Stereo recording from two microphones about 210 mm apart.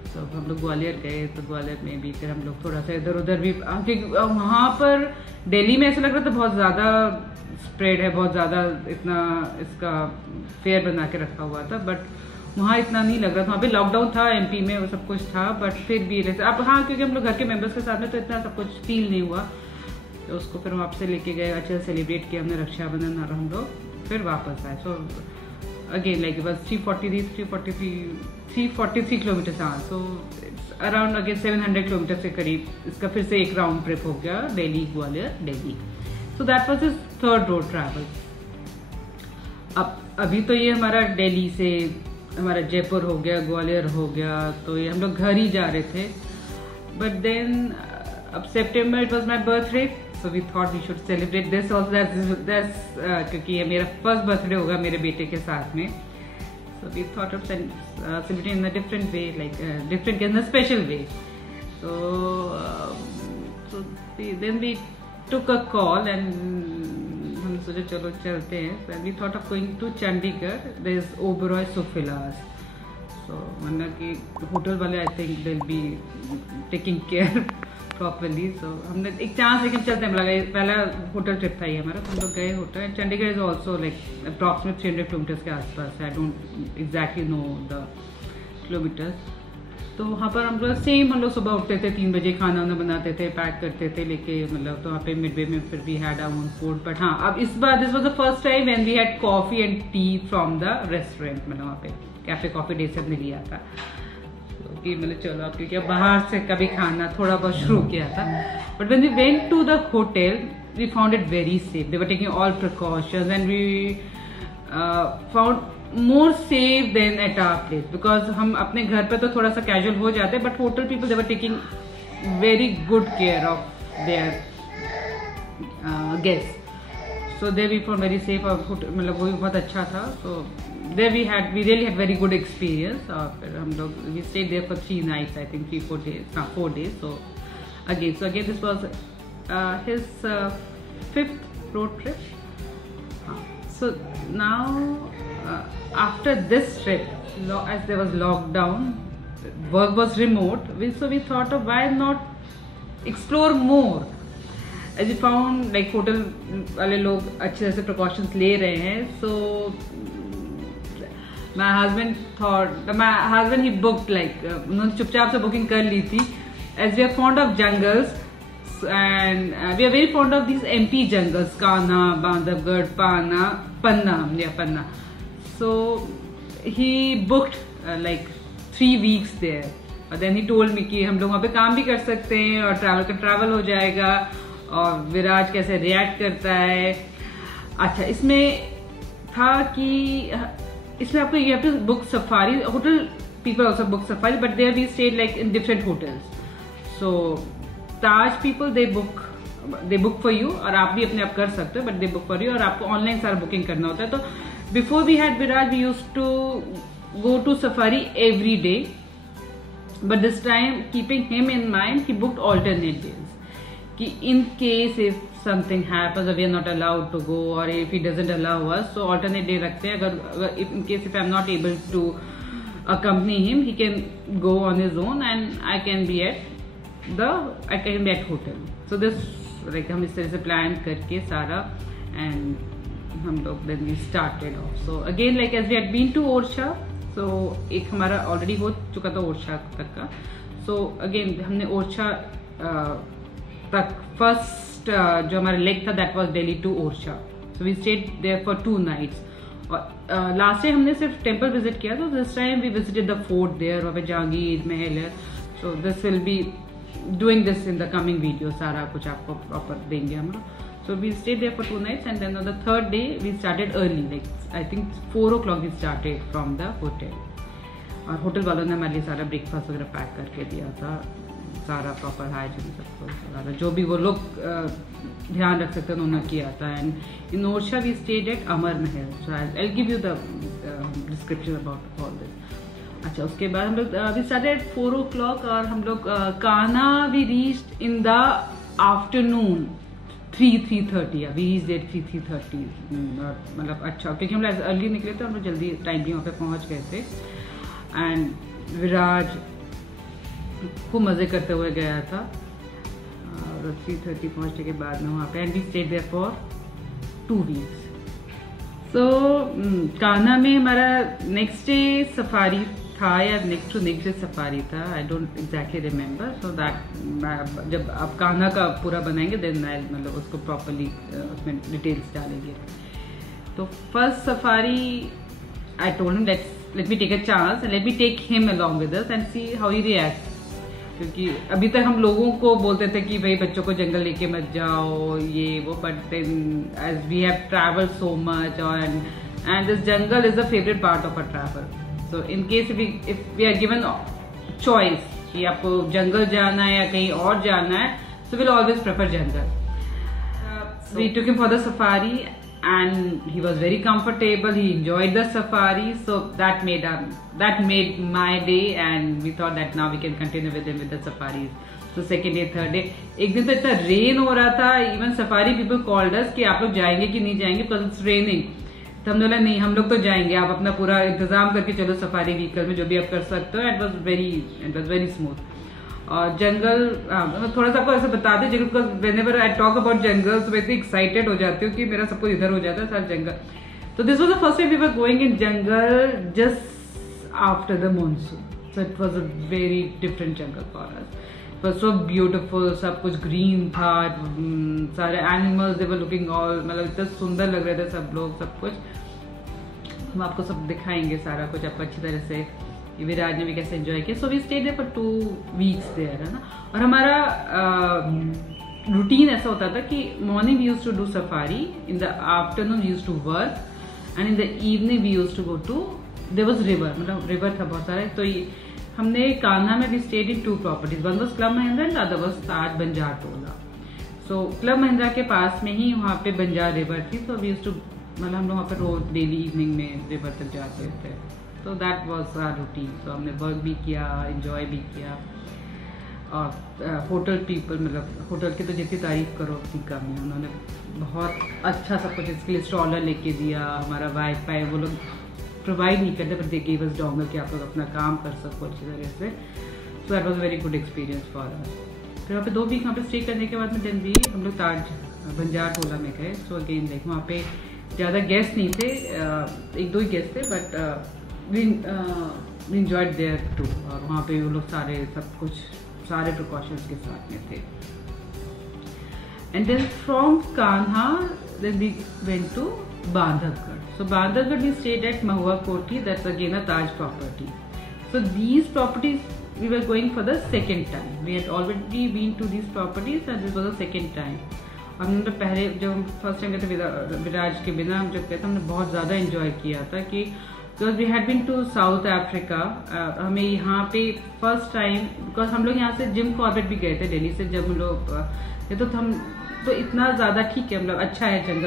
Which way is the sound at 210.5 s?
30° left (ahead or behind).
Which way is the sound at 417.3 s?
5° left (ahead or behind).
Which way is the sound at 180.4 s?
5° left (ahead or behind).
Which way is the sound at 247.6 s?
5° left (ahead or behind).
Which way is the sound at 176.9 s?
5° left (ahead or behind).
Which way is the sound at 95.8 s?
5° left (ahead or behind).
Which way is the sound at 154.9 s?
5° left (ahead or behind).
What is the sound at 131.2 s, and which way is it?
A man's voice, 5° left (ahead or behind).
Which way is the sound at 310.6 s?
5° left (ahead or behind).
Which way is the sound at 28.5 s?
5° left (ahead or behind).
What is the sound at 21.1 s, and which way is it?
Speech, 5° left (ahead or behind).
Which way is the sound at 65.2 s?
5° left (ahead or behind).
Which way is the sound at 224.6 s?
5° left (ahead or behind).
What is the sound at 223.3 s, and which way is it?
A woman's voice, 30° left (ahead or behind).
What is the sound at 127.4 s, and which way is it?
A man's voice, 5° left (ahead or behind).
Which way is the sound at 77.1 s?
5° left (ahead or behind).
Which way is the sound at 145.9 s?
5° left (ahead or behind).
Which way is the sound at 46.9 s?
5° left (ahead or behind).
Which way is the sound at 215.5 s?
5° left (ahead or behind).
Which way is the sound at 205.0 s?
5° left (ahead or behind).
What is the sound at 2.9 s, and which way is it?
Speech, 5° left (ahead or behind).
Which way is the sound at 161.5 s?
5° left (ahead or behind).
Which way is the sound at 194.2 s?
5° left (ahead or behind).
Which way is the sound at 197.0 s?
5° left (ahead or behind).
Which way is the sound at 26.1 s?
5° left (ahead or behind).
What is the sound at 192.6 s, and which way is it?
A woman's voice, 5° left (ahead or behind).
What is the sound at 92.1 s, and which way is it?
A man's voice, 5° left (ahead or behind).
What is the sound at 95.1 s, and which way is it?
A man's voice, 5° left (ahead or behind).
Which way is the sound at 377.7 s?
10° left (ahead or behind).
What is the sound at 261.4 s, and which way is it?
Speech, 30° left (ahead or behind).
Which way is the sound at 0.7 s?
5° left (ahead or behind).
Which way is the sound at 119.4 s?
5° left (ahead or behind).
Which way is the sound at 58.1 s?
5° left (ahead or behind).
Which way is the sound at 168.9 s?
5° left (ahead or behind).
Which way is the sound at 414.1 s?
5° left (ahead or behind).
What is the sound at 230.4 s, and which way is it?
A woman's voice, 5° left (ahead or behind).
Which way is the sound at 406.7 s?
5° left (ahead or behind).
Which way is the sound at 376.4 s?
30° left (ahead or behind).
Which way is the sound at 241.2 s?
5° left (ahead or behind).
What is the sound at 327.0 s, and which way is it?
A woman's voice, 30° left (ahead or behind).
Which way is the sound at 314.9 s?
5° left (ahead or behind).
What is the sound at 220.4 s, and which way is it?
Speech, 5° left (ahead or behind).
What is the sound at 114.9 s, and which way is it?
Speech, 5° left (ahead or behind).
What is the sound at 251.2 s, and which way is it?
A man's voice, 5° left (ahead or behind).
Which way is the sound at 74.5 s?
5° left (ahead or behind).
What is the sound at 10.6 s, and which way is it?
Speech, 5° left (ahead or behind).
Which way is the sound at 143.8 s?
5° left (ahead or behind).